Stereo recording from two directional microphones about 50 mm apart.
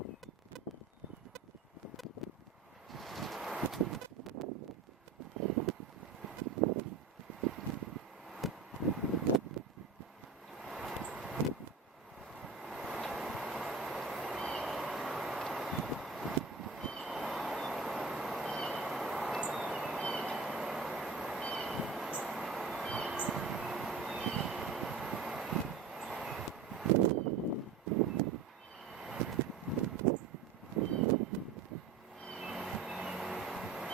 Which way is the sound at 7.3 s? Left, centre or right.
Centre.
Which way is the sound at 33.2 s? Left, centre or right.
Centre.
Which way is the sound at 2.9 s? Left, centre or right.
Centre.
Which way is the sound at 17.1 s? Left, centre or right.
Centre.